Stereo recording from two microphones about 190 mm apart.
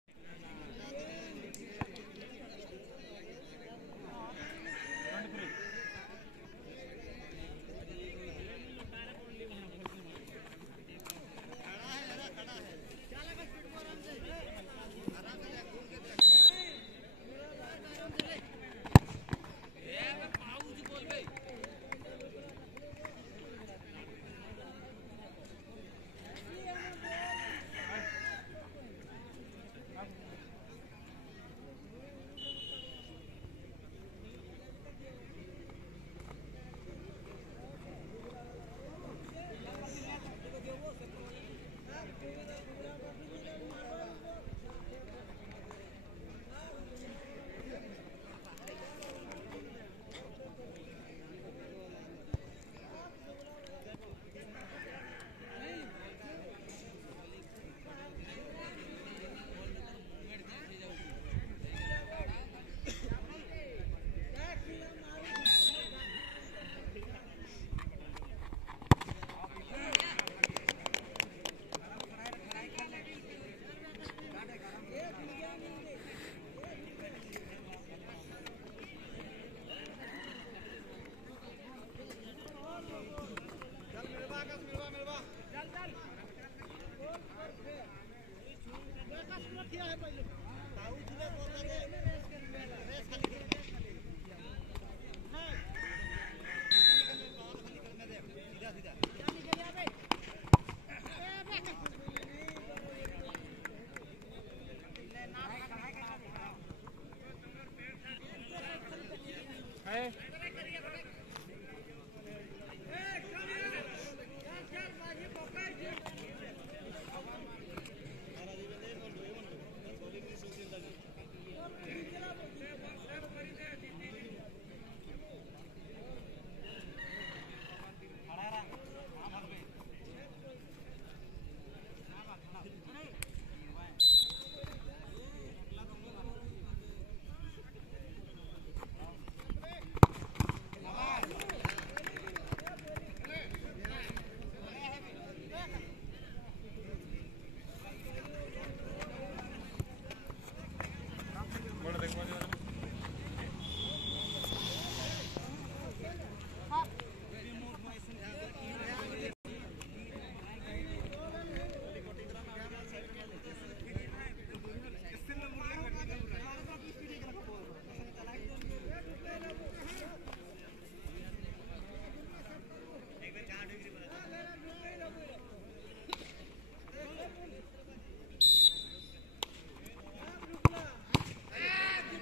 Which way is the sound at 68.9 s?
Centre (ahead or behind).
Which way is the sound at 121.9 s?
50° left (ahead or behind).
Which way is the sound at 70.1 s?
40° right (ahead or behind).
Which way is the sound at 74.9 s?
50° left (ahead or behind).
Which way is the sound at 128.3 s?
45° left (ahead or behind).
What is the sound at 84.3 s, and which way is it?
Music, 20° right (ahead or behind).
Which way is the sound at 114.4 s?
50° left (ahead or behind).